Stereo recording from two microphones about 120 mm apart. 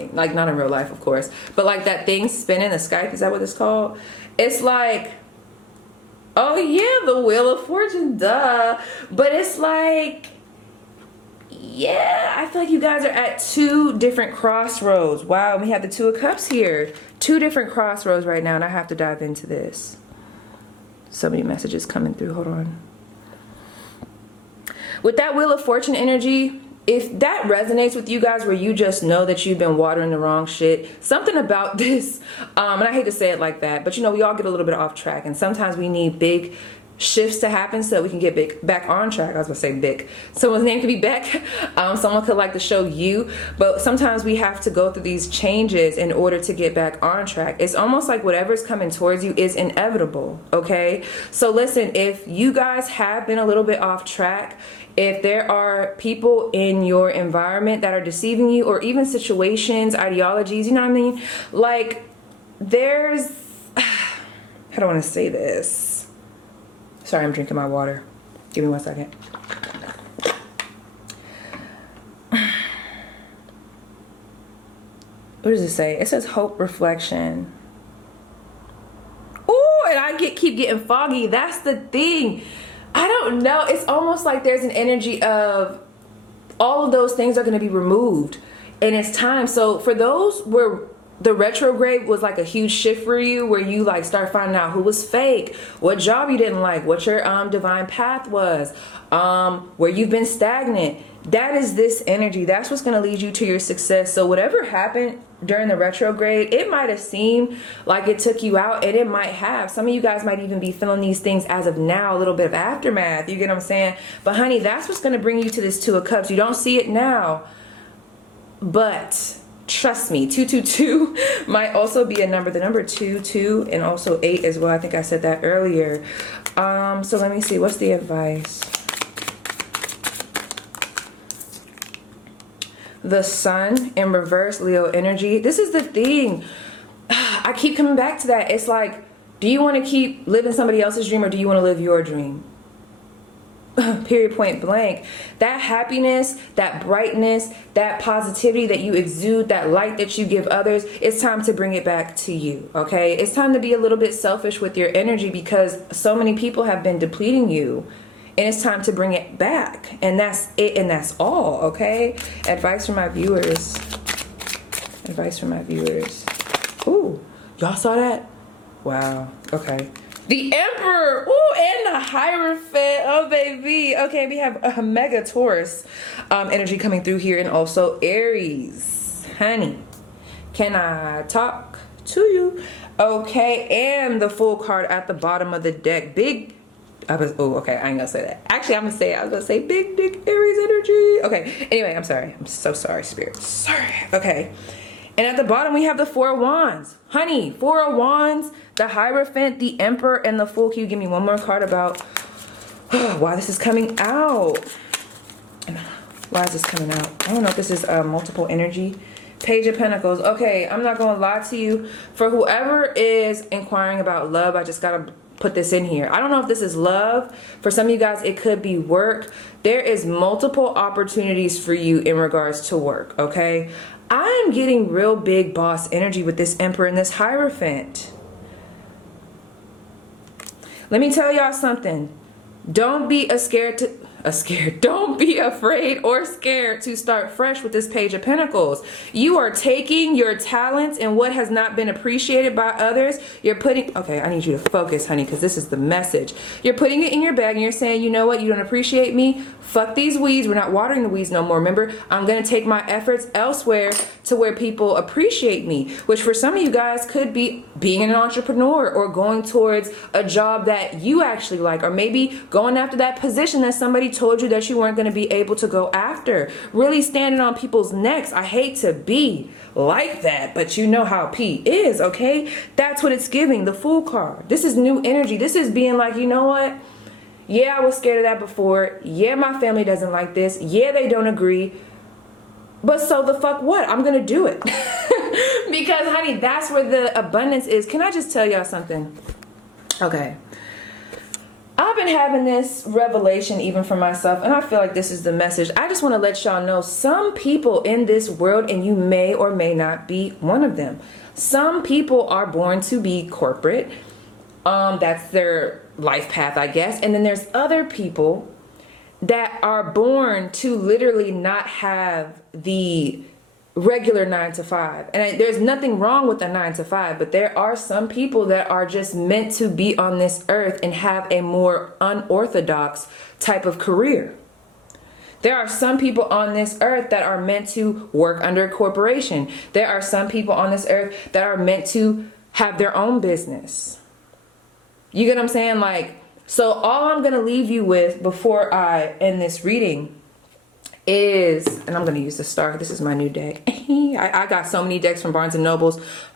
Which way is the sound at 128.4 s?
15° left (ahead or behind).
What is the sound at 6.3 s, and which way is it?
A woman's voice, 45° left (ahead or behind).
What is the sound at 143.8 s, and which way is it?
Speech, 45° left (ahead or behind).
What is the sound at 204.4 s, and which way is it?
Speech, 15° left (ahead or behind).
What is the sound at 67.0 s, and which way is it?
Speech, 45° left (ahead or behind).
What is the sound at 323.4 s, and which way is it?
A woman's voice, 50° left (ahead or behind).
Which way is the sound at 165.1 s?
50° left (ahead or behind).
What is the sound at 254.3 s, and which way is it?
Speech, 45° left (ahead or behind).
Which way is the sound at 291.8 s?
55° left (ahead or behind).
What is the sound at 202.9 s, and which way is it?
Speech, 55° left (ahead or behind).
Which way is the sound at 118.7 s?
50° left (ahead or behind).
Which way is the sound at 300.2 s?
50° left (ahead or behind).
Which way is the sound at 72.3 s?
35° left (ahead or behind).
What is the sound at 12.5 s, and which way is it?
A woman's voice, 60° left (ahead or behind).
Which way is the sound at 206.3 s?
15° left (ahead or behind).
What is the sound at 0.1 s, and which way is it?
A woman's voice, 45° left (ahead or behind).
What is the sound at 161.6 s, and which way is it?
Speech, 50° left (ahead or behind).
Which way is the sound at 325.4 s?
55° left (ahead or behind).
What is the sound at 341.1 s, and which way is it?
A woman's voice, 25° left (ahead or behind).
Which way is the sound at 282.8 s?
50° left (ahead or behind).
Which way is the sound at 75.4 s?
35° left (ahead or behind).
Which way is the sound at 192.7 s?
60° left (ahead or behind).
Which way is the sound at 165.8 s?
10° left (ahead or behind).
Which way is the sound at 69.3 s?
50° left (ahead or behind).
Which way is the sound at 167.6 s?
50° left (ahead or behind).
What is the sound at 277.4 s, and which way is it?
A woman's voice, 50° left (ahead or behind).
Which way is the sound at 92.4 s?
50° left (ahead or behind).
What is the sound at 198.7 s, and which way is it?
Speech, 40° left (ahead or behind).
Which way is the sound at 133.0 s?
50° left (ahead or behind).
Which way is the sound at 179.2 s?
60° left (ahead or behind).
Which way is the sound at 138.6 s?
50° left (ahead or behind).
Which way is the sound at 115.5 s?
50° left (ahead or behind).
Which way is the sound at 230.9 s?
55° left (ahead or behind).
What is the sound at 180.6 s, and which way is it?
Speech, 40° left (ahead or behind).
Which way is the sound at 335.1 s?
50° left (ahead or behind).